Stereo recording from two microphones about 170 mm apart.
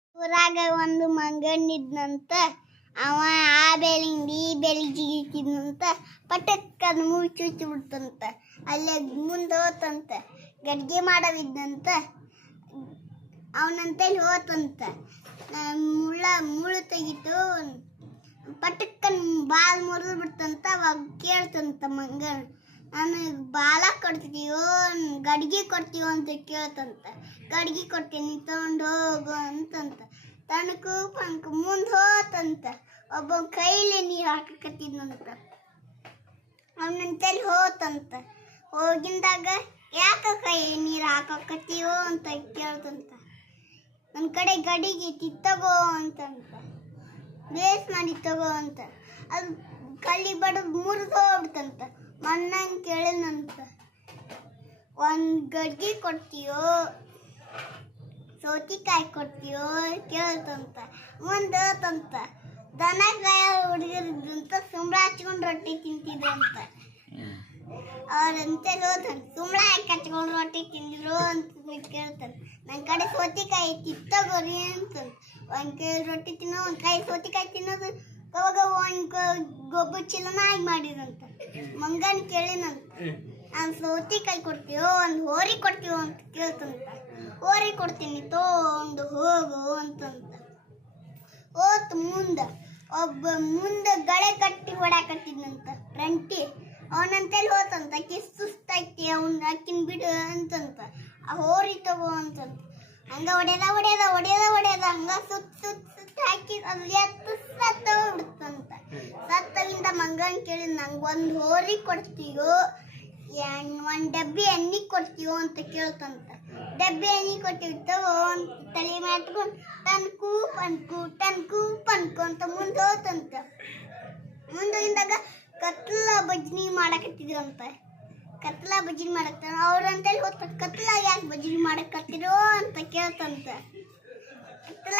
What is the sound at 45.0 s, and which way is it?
A child's voice, 15° left (ahead or behind).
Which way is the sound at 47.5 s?
15° left (ahead or behind).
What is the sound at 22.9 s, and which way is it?
A child's voice, 15° left (ahead or behind).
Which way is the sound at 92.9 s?
15° left (ahead or behind).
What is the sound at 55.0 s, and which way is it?
Child singing, 5° left (ahead or behind).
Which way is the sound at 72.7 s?
15° left (ahead or behind).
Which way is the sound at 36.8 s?
15° left (ahead or behind).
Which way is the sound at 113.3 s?
10° left (ahead or behind).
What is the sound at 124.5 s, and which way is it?
A child's voice, 15° left (ahead or behind).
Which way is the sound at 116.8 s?
15° left (ahead or behind).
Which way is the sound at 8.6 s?
15° left (ahead or behind).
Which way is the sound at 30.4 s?
15° left (ahead or behind).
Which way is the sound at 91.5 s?
15° left (ahead or behind).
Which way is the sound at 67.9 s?
10° left (ahead or behind).